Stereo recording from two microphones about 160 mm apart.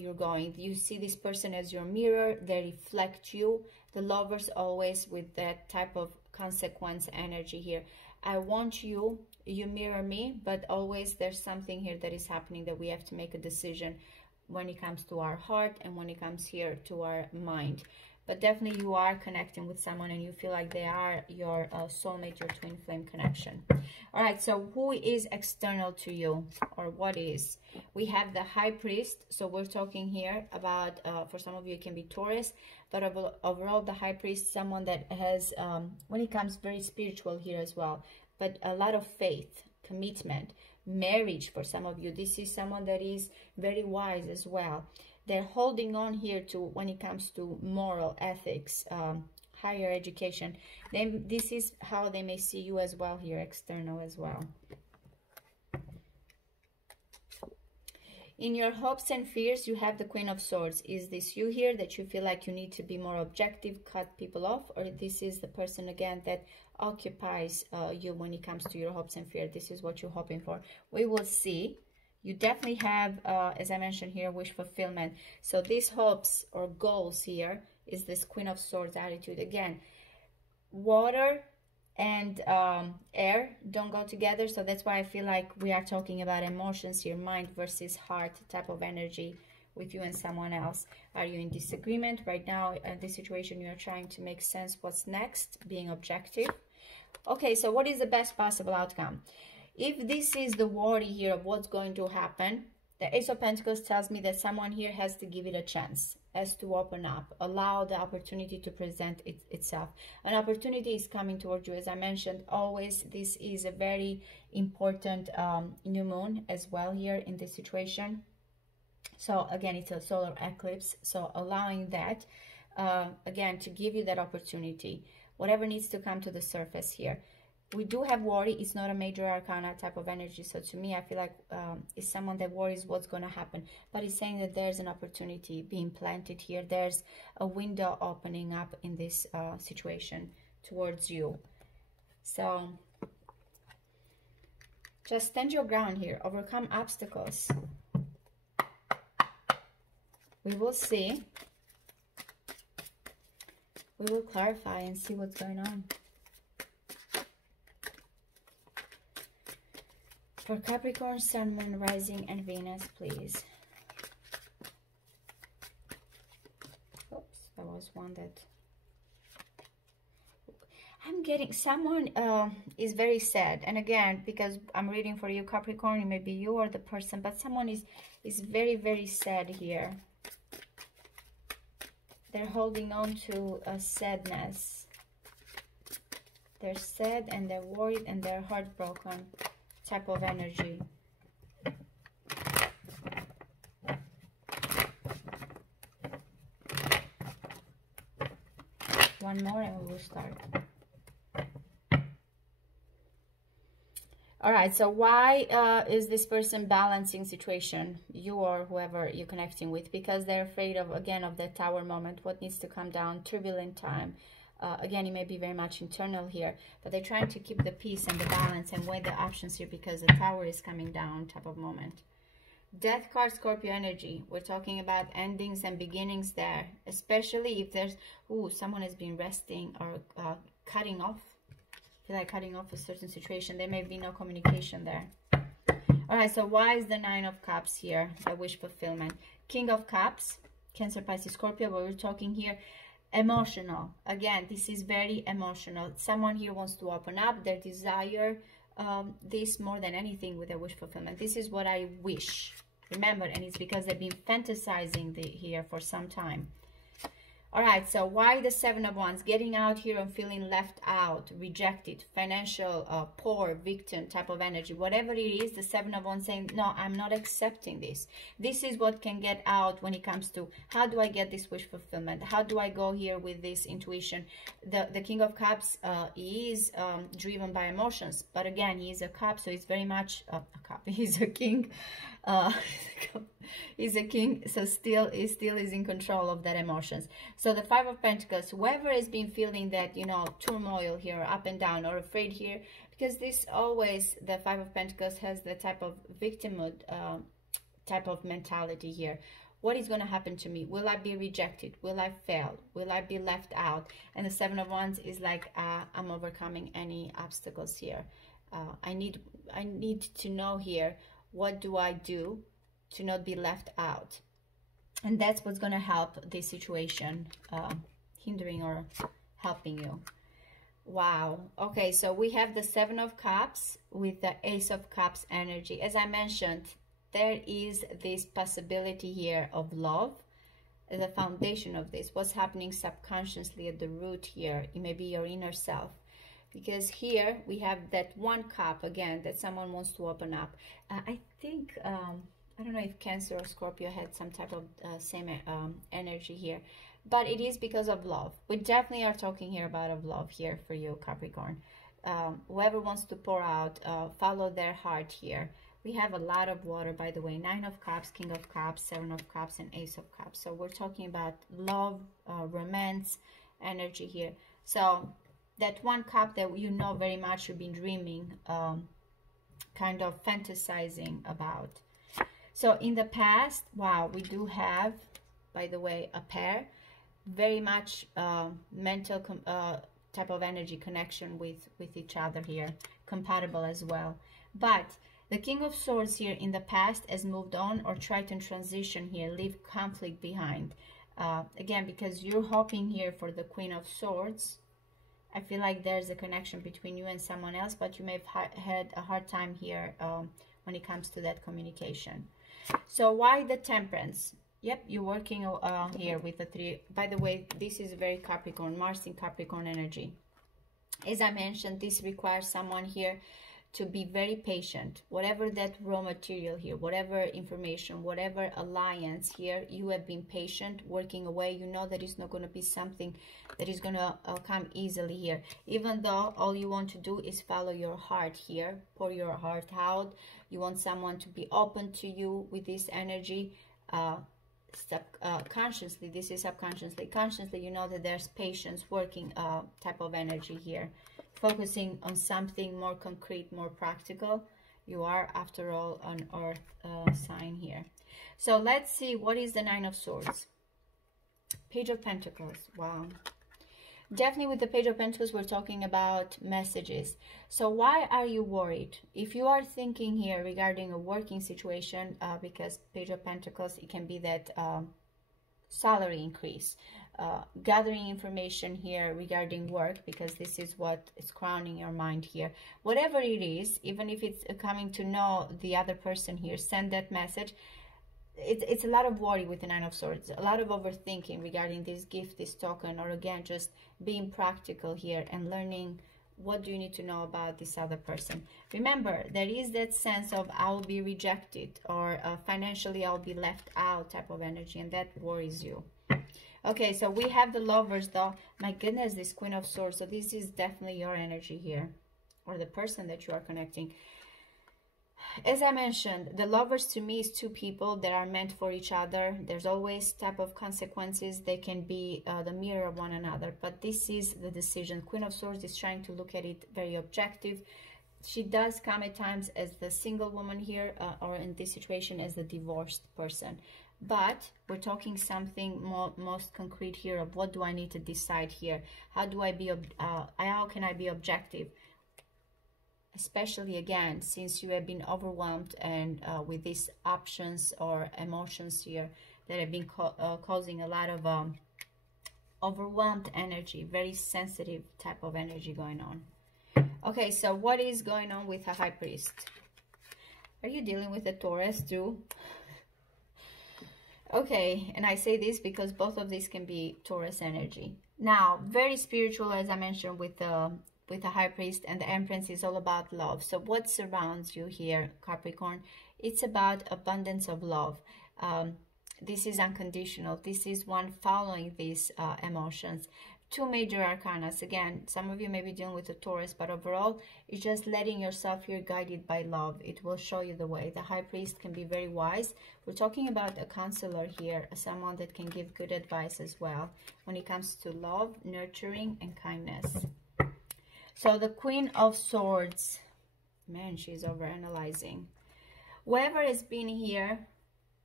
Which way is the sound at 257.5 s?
40° right (ahead or behind).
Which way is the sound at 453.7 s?
40° right (ahead or behind).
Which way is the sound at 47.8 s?
40° right (ahead or behind).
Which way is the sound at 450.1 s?
20° right (ahead or behind).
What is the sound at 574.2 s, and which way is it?
Speech, 35° right (ahead or behind).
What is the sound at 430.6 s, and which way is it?
Speech, 45° right (ahead or behind).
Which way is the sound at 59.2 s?
40° right (ahead or behind).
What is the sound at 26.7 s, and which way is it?
A woman's voice, 40° right (ahead or behind).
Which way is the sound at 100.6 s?
35° right (ahead or behind).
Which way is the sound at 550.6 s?
40° right (ahead or behind).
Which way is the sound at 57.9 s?
40° right (ahead or behind).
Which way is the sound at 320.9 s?
45° right (ahead or behind).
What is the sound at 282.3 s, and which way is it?
A woman's voice, 40° right (ahead or behind).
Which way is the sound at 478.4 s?
35° right (ahead or behind).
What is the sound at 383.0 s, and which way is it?
A woman's voice, 40° right (ahead or behind).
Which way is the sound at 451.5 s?
45° right (ahead or behind).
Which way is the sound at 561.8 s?
40° right (ahead or behind).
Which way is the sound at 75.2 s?
40° right (ahead or behind).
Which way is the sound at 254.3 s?
40° right (ahead or behind).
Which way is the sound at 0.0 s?
40° right (ahead or behind).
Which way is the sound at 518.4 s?
40° right (ahead or behind).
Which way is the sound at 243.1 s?
35° right (ahead or behind).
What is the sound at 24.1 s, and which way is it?
Speech, 40° right (ahead or behind).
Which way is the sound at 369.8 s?
45° right (ahead or behind).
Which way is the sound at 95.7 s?
35° right (ahead or behind).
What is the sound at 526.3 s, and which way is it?
Speech, 35° right (ahead or behind).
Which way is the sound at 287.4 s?
35° right (ahead or behind).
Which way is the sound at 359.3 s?
40° right (ahead or behind).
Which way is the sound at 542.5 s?
40° right (ahead or behind).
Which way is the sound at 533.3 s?
40° right (ahead or behind).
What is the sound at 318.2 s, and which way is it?
A woman's voice, 40° right (ahead or behind).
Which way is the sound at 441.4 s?
35° right (ahead or behind).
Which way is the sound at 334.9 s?
45° right (ahead or behind).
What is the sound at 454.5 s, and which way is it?
A woman's voice, 40° right (ahead or behind).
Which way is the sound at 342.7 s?
45° right (ahead or behind).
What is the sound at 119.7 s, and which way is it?
Speech, 30° right (ahead or behind).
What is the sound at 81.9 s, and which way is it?
Speech, 40° right (ahead or behind).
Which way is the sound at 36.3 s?
25° right (ahead or behind).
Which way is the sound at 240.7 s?
35° right (ahead or behind).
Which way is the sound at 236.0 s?
40° right (ahead or behind).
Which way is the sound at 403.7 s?
40° right (ahead or behind).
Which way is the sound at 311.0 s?
45° right (ahead or behind).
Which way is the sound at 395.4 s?
40° right (ahead or behind).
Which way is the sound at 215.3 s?
30° right (ahead or behind).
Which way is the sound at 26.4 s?
20° right (ahead or behind).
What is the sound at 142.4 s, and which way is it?
Speech, 40° right (ahead or behind).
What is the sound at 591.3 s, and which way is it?
Speech, 35° right (ahead or behind).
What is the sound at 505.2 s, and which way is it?
A woman's voice, 45° right (ahead or behind).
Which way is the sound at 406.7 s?
45° right (ahead or behind).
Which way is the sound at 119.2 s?
35° right (ahead or behind).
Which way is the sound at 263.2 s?
40° right (ahead or behind).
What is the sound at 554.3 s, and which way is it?
A woman's voice, 40° right (ahead or behind).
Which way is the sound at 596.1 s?
45° right (ahead or behind).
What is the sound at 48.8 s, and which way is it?
A woman's voice, 40° right (ahead or behind).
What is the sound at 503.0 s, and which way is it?
Speech, 45° right (ahead or behind).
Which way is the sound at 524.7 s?
45° right (ahead or behind).